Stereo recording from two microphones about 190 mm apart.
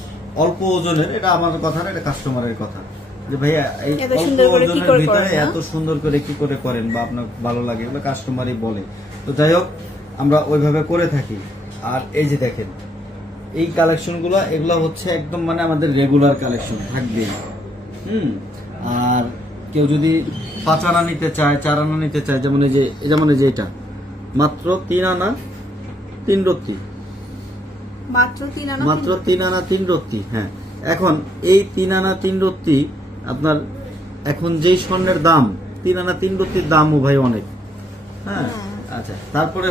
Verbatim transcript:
অল্প ওজনের, এটা আমার কথা না, এটা কাস্টমারের কথা, যে ভাইয়া এই অল্প ওজনের ভিতরে এত সুন্দর করে কি করে করেন বা আপনার ভালো লাগে, এগুলো কাস্টমারই বলে। তো যাই হোক, আমরা ওইভাবে করে থাকি। আর এই যে দেখেন এই কালেকশন গুলো, এগুলো হচ্ছে একদম মানে আমাদের রেগুলার কালেকশন থাকবে। হুম আর কেউ যদি পাঁচ আনা নিতে চায়, চার আনা নিতে চায়, যেমন এই যে যেমন এই যে এটা মাত্র তিন আনা তিন রত্তি, মাত্র তিন আনা মাত্র তিন আনা তিন রত্তি। হ্যাঁ, এখন এই তিন আনা তিন রত্তি আপনার এখন যেই স্বর্ণের দাম, তিন আনা তিন রত্তির দামও ভাই অনেক। হ্যাঁ আচ্ছা, তারপরে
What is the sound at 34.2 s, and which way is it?
Speech, 25° right (ahead or behind).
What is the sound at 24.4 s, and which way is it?
Speech, 10° right (ahead or behind).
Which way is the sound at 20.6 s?
5° left (ahead or behind).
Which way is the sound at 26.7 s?
20° right (ahead or behind).